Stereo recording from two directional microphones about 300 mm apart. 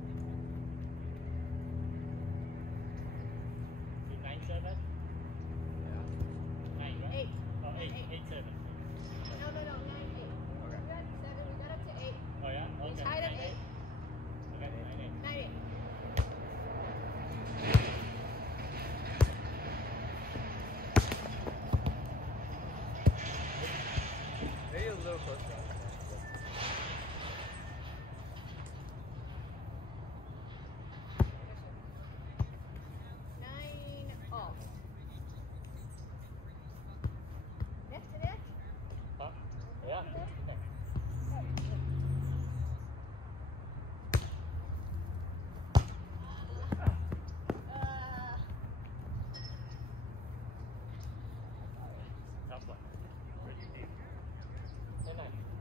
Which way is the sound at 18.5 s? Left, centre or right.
Right.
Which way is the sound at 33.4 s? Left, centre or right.
Centre.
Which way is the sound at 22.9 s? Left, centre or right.
Right.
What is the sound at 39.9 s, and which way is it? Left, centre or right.
Vehicle, centre.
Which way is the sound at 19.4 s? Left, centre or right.
Right.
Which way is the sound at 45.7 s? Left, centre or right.
Centre.